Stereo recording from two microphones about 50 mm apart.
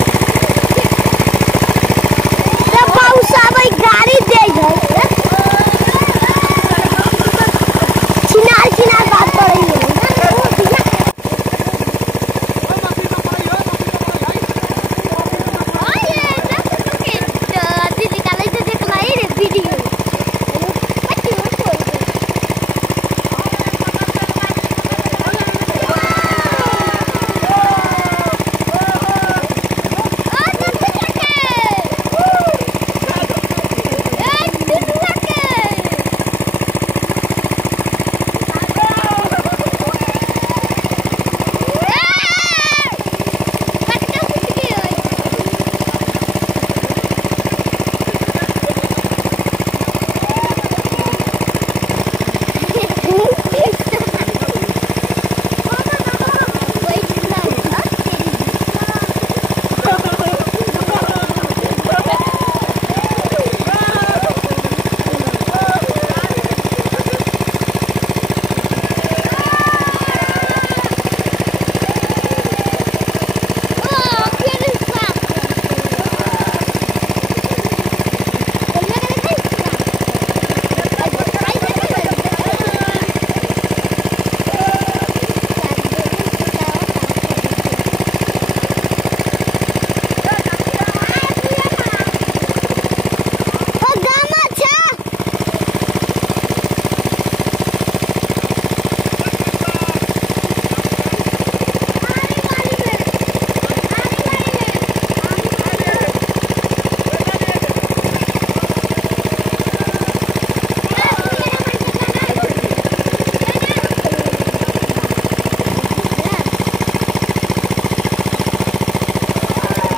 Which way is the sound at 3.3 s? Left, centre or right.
Left.